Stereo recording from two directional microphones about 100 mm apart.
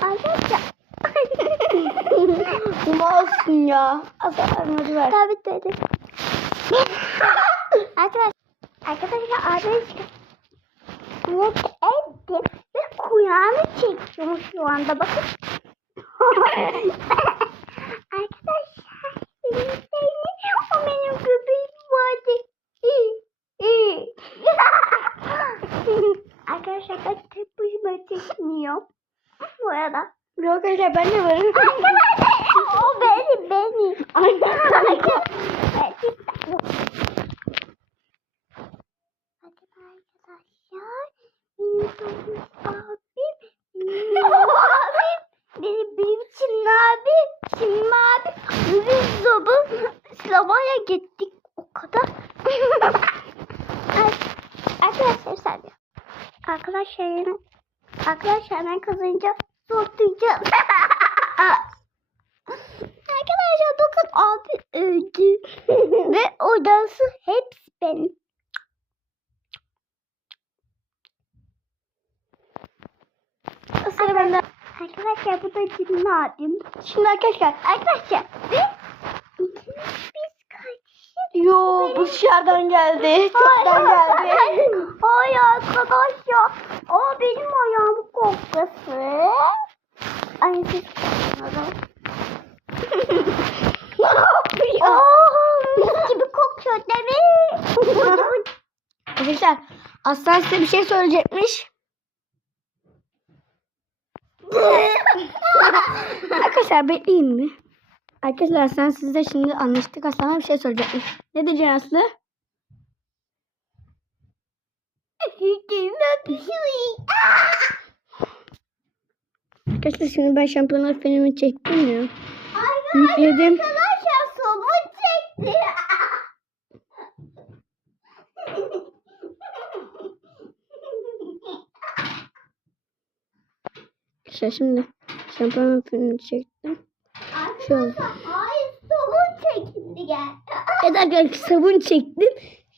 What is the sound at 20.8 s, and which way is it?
Shofar, 10° right (ahead or behind).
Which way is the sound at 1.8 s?
35° right (ahead or behind).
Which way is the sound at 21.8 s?
25° left (ahead or behind).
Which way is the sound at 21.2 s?
15° left (ahead or behind).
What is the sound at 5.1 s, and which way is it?
A child's voice, 30° right (ahead or behind).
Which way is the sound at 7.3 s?
30° right (ahead or behind).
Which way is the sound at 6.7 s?
15° right (ahead or behind).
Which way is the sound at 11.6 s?
50° left (ahead or behind).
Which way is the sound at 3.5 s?
20° right (ahead or behind).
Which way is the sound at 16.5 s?
10° left (ahead or behind).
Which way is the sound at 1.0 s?
20° right (ahead or behind).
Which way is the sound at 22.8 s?
30° left (ahead or behind).